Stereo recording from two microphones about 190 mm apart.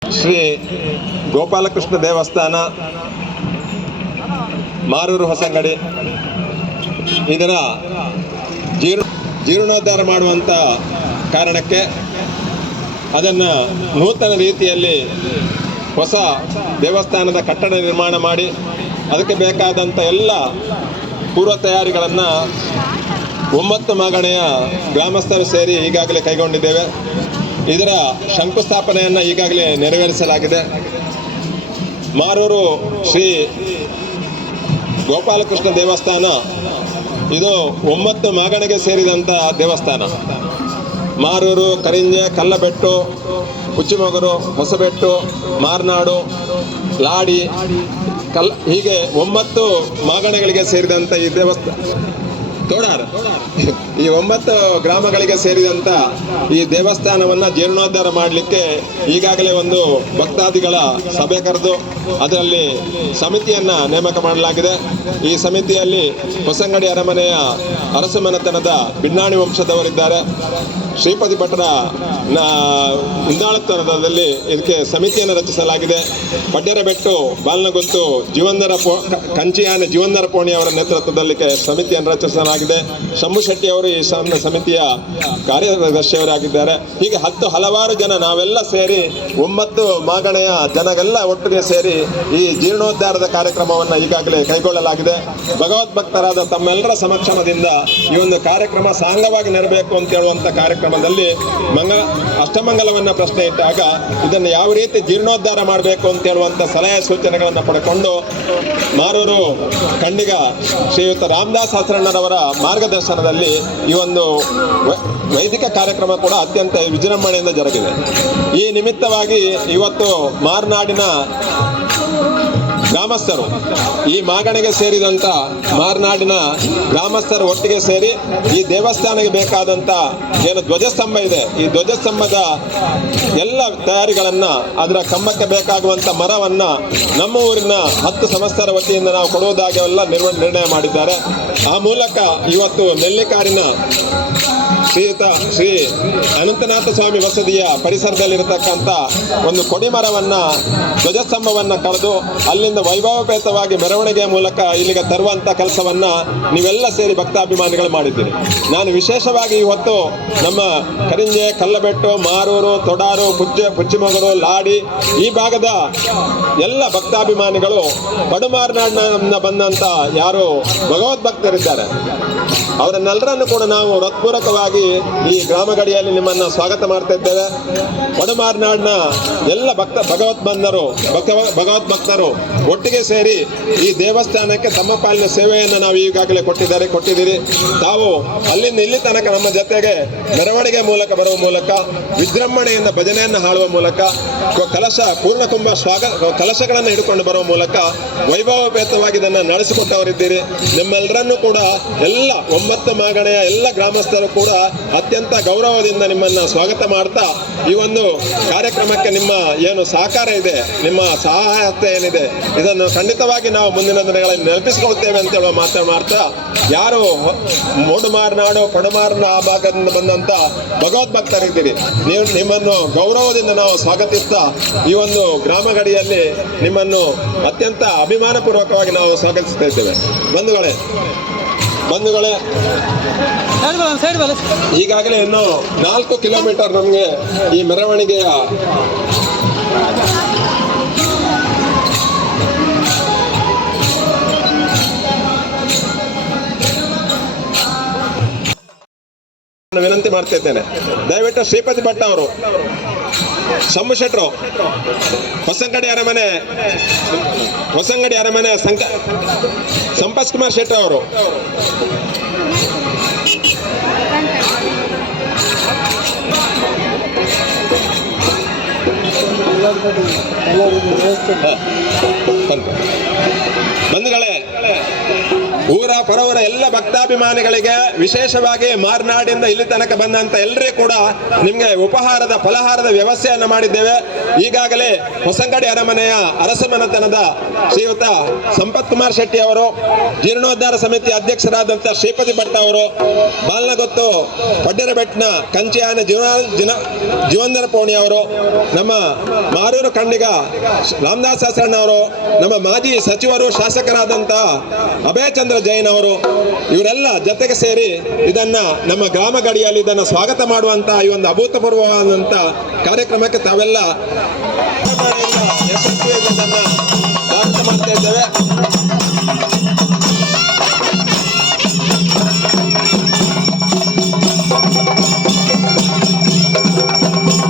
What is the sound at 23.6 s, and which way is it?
A man's voice, 35° right (ahead or behind).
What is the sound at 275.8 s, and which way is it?
A man's voice, 50° right (ahead or behind).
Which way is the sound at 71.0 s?
40° right (ahead or behind).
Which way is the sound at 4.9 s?
25° right (ahead or behind).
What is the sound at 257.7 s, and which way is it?
A man's voice, 70° right (ahead or behind).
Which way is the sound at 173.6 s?
20° right (ahead or behind).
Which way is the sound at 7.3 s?
35° right (ahead or behind).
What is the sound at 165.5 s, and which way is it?
A man's voice, 35° right (ahead or behind).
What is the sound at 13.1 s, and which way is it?
A man's voice, 50° right (ahead or behind).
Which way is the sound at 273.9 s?
55° right (ahead or behind).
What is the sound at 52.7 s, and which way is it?
A man's voice, 75° right (ahead or behind).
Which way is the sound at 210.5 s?
60° right (ahead or behind).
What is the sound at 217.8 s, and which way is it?
Music, 75° right (ahead or behind).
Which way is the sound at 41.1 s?
35° right (ahead or behind).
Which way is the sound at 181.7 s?
45° right (ahead or behind).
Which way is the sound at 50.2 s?
50° right (ahead or behind).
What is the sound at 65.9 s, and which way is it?
A man's voice, 30° right (ahead or behind).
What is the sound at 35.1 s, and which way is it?
A man's voice, 40° right (ahead or behind).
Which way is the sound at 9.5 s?
65° right (ahead or behind).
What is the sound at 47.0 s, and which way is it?
Speech, 30° right (ahead or behind).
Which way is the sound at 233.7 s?
5° right (ahead or behind).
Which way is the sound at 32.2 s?
50° right (ahead or behind).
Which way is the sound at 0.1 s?
25° right (ahead or behind).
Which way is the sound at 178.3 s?
25° right (ahead or behind).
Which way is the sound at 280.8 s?
50° right (ahead or behind).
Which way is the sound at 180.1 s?
25° right (ahead or behind).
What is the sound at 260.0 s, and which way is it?
A man's voice, 75° right (ahead or behind).